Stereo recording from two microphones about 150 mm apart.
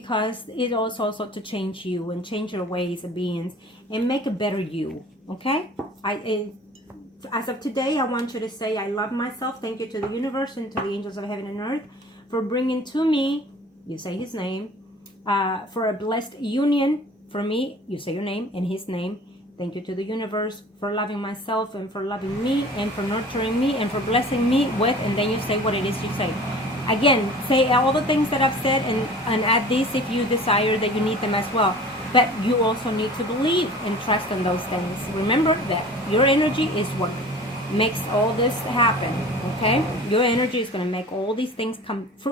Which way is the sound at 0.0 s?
30° left (ahead or behind).